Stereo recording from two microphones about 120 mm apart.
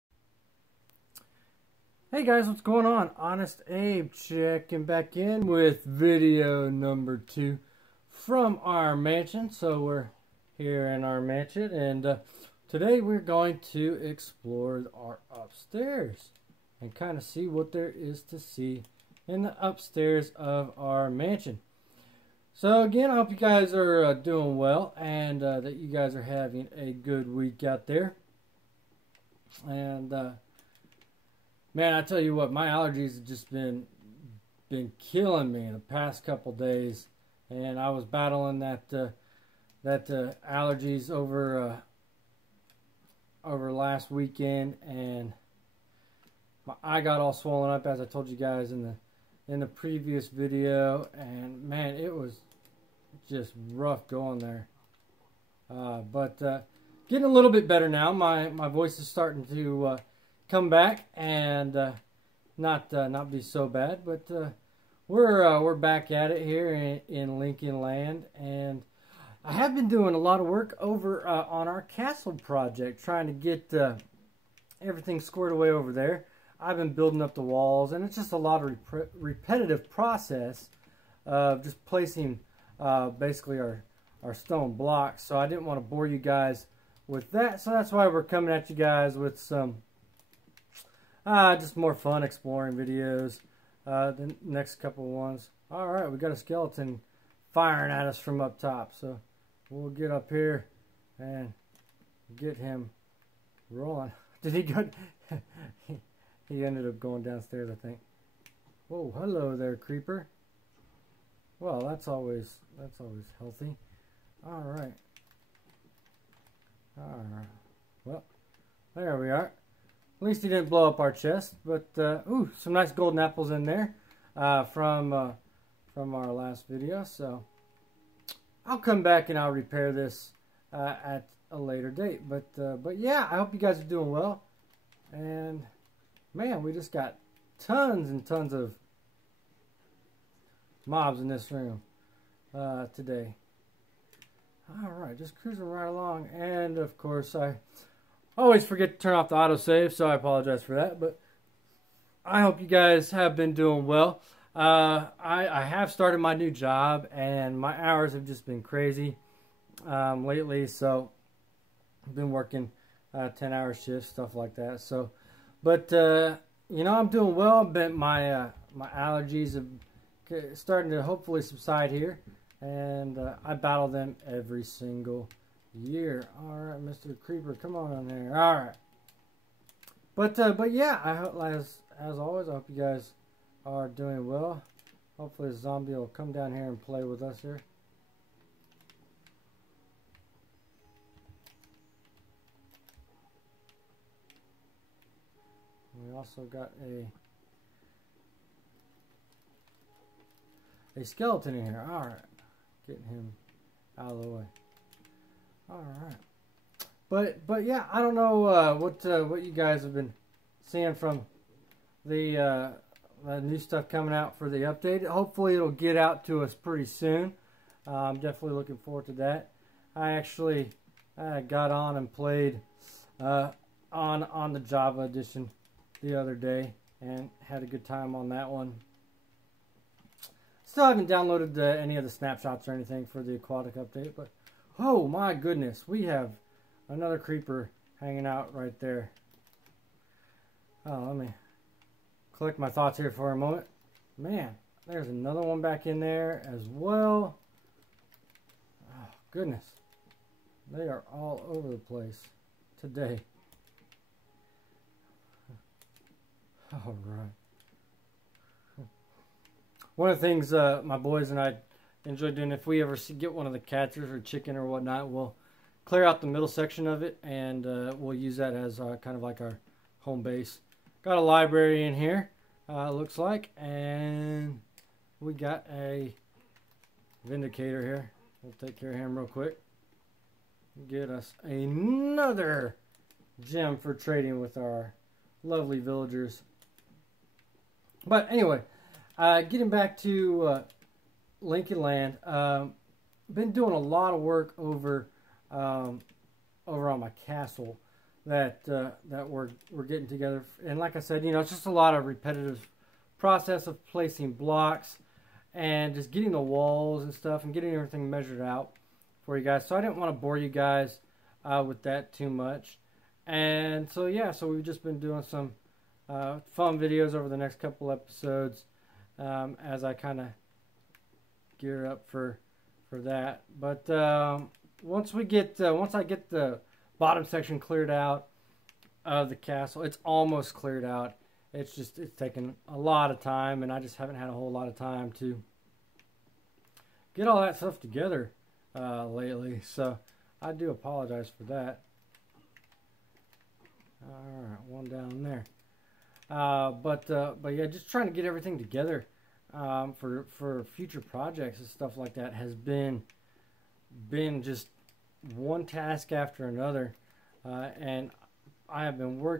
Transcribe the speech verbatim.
Hey guys, what's going on? Honest Abe checking back in with video number two from our mansion. So we're here in our mansion, and uh, today we're going to explore our upstairs and kind of see what there is to see in the upstairs of our mansion. So again, I hope you guys are uh, doing well, and uh, that you guys are having a good week out there. And uh, man, I tell you what, my allergies have just been been killing me in the past couple days, and I was battling that uh, that uh, allergies over uh, over last weekend, and my eye got all swollen up, as I told you guys in the in the previous video, and man, it was just rough going there. Uh, but uh, getting a little bit better now. My my voice is starting to Uh, come back and uh, not uh, not be so bad, but uh, we're uh, we're back at it here in, in Lincoln Land, and I have been doing a lot of work over uh, on our castle project, trying to get uh, everything squared away over there. I've been building up the walls, and it's just a lot of rep repetitive process of just placing uh, basically our our stone blocks. So I didn't want to bore you guys with that, so that's why we're coming at you guys with some Uh, just more fun exploring videos. Uh, the next couple ones. Alright, we got a skeleton firing at us from up top. So we'll get up here and get him rolling. Did he go? He ended up going downstairs, I think. Whoa, hello there, creeper. Well, that's always that's always healthy. Alright. Alright. Well, there we are. At least he didn't blow up our chest, but uh, ooh, some nice golden apples in there uh, from uh, from our last video. So I'll come back and I'll repair this uh, at a later date. But uh, but yeah, I hope you guys are doing well. And man, we just got tons and tons of mobs in this room uh, today. All right, just cruising right along, and of course I always forget to turn off the autosave, so I apologize for that. But I hope you guys have been doing well. Uh, I, I have started my new job, and my hours have just been crazy um, lately. So I've been working uh, ten hour shifts, stuff like that. So, but uh, you know, I'm doing well. But my uh, my allergies are starting to hopefully subside here, and uh, I battle them every single year. Alright, Mister Creeper, come on in there. Alright. But uh, but yeah, I hope, as as always, I hope you guys are doing well. Hopefully the zombie will come down here and play with us here. We also got a a skeleton in here. Alright. Getting him out of the way. Alright. But but yeah, I don't know uh, what uh, what you guys have been seeing from the uh, uh, new stuff coming out for the update. Hopefully it'll get out to us pretty soon. Uh, I'm definitely looking forward to that. I actually uh, got on and played uh, on on the Java edition the other day and had a good time on that one. Still haven't downloaded the, any of the snapshots or anything for the aquatic update, but oh my goodness, we have another creeper hanging out right there. Oh, let me collect my thoughts here for a moment. Man, there's another one back in there as well. Oh goodness, they are all over the place today. All right. One of the things uh, my boys and I enjoy doing, if we ever get one of the catchers or chicken or whatnot, we'll clear out the middle section of it, and uh, we'll use that as uh, kind of like our home base. Got a library in here, uh, looks like, and we got a Vindicator here. We'll take care of him real quick. Get us another gem for trading with our lovely villagers. But anyway, uh, getting back to uh, Lincoln Land, um, been doing a lot of work over um, over on my castle that uh, that we're we're getting together. And like I said, you know, it's just a lot of repetitive process of placing blocks and just getting the walls and stuff and getting everything measured out for you guys. So I didn't want to bore you guys uh, with that too much. And so yeah, so we've just been doing some uh, fun videos over the next couple episodes um, as I kind of gear up for for that. But um, once we get uh, once I get the bottom section cleared out of the castle, it's almost cleared out. It's just it's taken a lot of time, and I just haven't had a whole lot of time to get all that stuff together uh, lately. So I do apologize for that. Alright, one down there. Uh, but uh, but yeah, just trying to get everything together um, for for future projects and stuff like that has been been just one task after another, uh, and I have been working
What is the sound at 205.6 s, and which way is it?
Speech, 25° right (ahead or behind).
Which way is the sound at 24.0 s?
45° right (ahead or behind).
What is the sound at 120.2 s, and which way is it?
Speech, 25° right (ahead or behind).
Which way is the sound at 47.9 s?
35° right (ahead or behind).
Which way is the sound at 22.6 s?
45° right (ahead or behind).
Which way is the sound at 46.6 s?
35° right (ahead or behind).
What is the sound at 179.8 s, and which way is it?
Speech, 25° right (ahead or behind).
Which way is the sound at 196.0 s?
30° right (ahead or behind).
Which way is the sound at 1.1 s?
20° right (ahead or behind).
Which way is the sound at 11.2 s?
30° right (ahead or behind).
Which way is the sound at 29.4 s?
40° right (ahead or behind).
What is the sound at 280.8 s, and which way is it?
Speech, centre (ahead or behind).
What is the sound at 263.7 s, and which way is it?
Speech, centre (ahead or behind).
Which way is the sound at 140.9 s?
30° right (ahead or behind).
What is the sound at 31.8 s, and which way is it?
Speech, 40° right (ahead or behind).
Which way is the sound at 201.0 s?
30° right (ahead or behind).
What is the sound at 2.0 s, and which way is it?
Speech, 15° right (ahead or behind).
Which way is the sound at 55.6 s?
40° right (ahead or behind).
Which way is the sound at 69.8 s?
15° right (ahead or behind).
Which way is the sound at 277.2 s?
Centre (ahead or behind).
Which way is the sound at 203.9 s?
30° right (ahead or behind).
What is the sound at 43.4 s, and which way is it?
Speech, 35° right (ahead or behind).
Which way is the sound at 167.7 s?
25° right (ahead or behind).